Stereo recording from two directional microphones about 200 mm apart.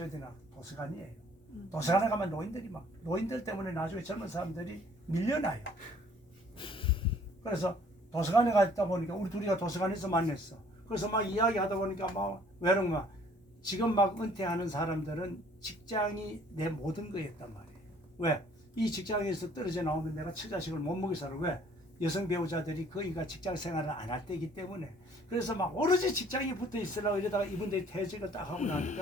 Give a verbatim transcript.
되나 도서관이에요. 음. 도서관에 가면 노인들이 막 노인들 때문에 나중에 젊은 사람들이 밀려나요. 그래서 도서관에 갔다 보니까 우리 둘이가 도서관에서 만났어. 그래서 막 이야기하다 보니까 막 외로워. 지금 막 은퇴하는 사람들은 직장이 내 모든 거였단 말이에요. 왜? 이 직장에서 떨어져 나오면 내가 처자식을 못 먹여 살아. 왜? 여성 배우자들이 거의가 직장 생활을 안 할 때이기 때문에. 그래서 막 오로지 직장에 붙어 있으려고 이러다가 이분들이 퇴직을 딱 하고 나니까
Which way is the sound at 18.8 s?
20° left (ahead or behind).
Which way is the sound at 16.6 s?
20° left (ahead or behind).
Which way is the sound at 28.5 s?
35° left (ahead or behind).